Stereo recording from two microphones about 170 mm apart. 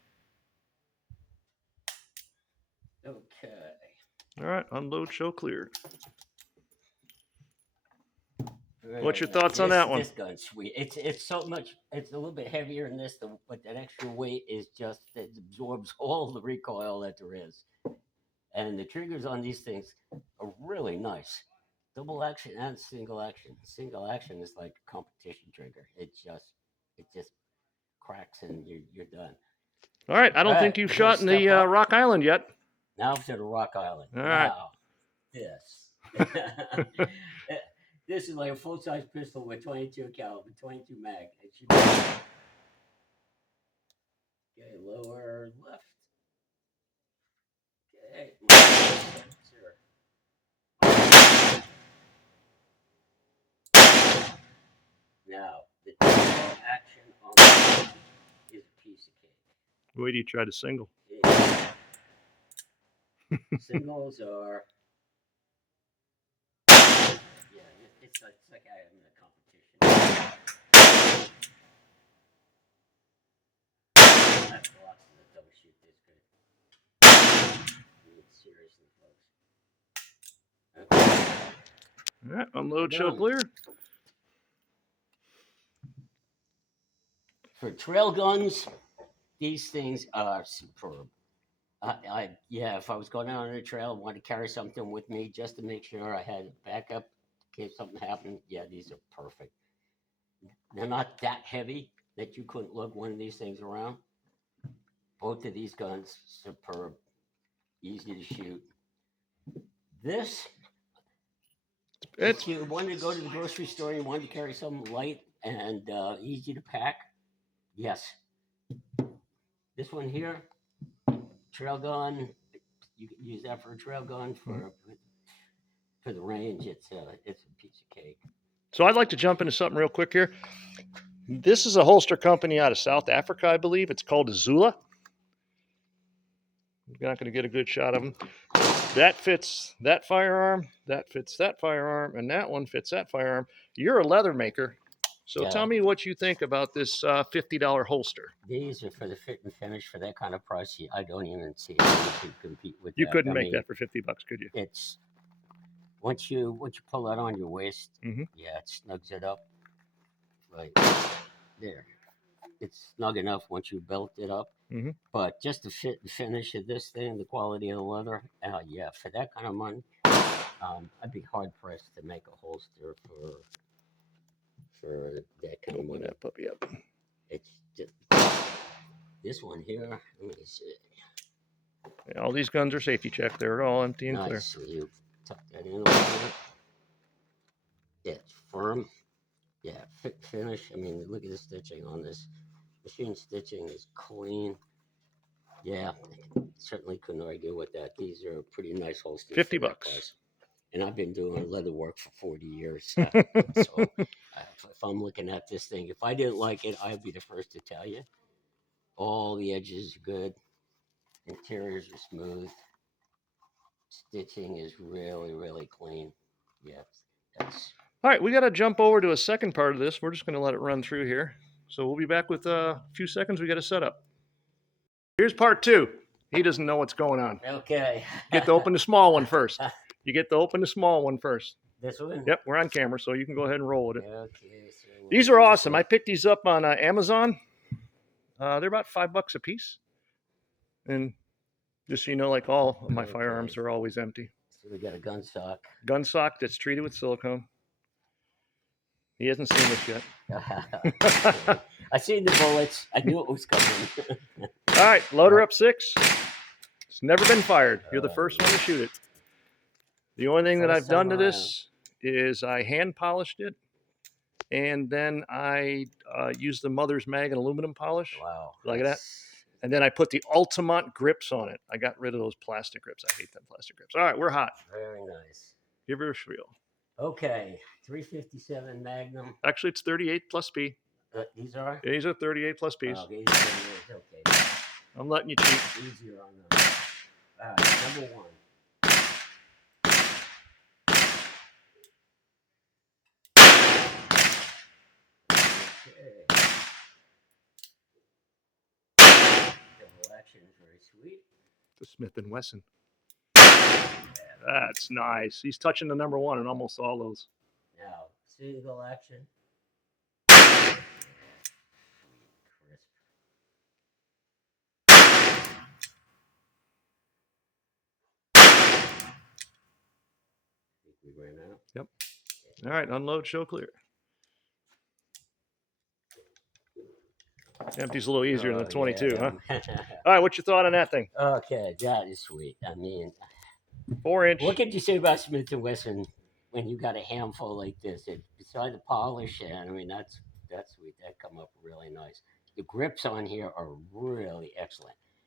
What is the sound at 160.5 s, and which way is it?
Speech, 20° left (ahead or behind).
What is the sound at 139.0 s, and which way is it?
Speech, centre (ahead or behind).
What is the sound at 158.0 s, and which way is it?
Speech, 5° left (ahead or behind).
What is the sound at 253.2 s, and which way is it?
Speech, 25° left (ahead or behind).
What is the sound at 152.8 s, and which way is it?
Speech, 15° left (ahead or behind).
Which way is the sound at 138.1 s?
5° left (ahead or behind).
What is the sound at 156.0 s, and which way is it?
Speech, 15° left (ahead or behind).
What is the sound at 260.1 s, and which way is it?
Speech, centre (ahead or behind).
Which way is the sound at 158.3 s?
20° left (ahead or behind).